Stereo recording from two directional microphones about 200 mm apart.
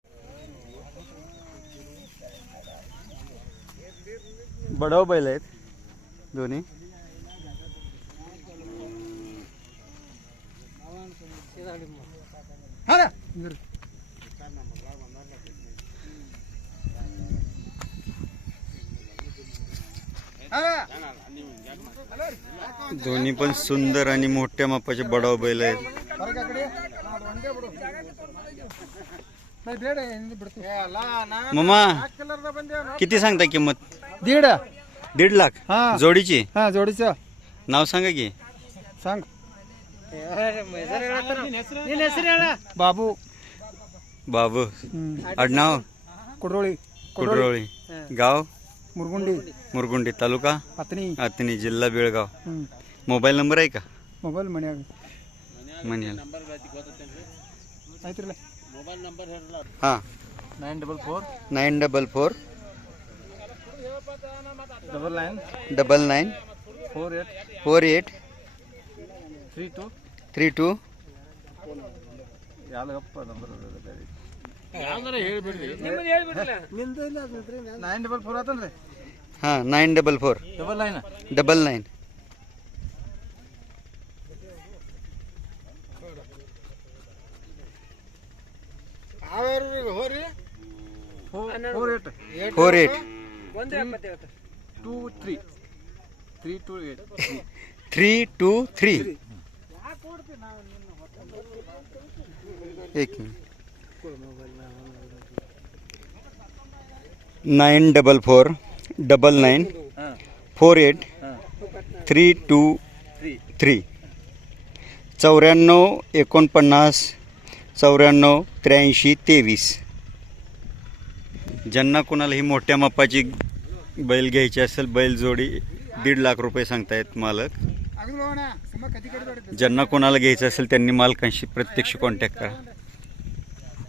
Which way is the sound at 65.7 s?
5° right (ahead or behind).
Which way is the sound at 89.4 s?
45° right (ahead or behind).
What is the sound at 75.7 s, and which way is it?
Speech, 40° left (ahead or behind).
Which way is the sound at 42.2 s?
5° left (ahead or behind).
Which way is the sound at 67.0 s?
30° right (ahead or behind).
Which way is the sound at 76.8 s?
25° left (ahead or behind).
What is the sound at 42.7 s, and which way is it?
Speech, 15° right (ahead or behind).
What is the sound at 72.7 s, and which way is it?
Speech, 20° right (ahead or behind).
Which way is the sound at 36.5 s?
10° right (ahead or behind).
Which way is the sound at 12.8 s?
55° left (ahead or behind).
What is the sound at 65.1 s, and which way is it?
Speech, 25° right (ahead or behind).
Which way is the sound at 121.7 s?
10° right (ahead or behind).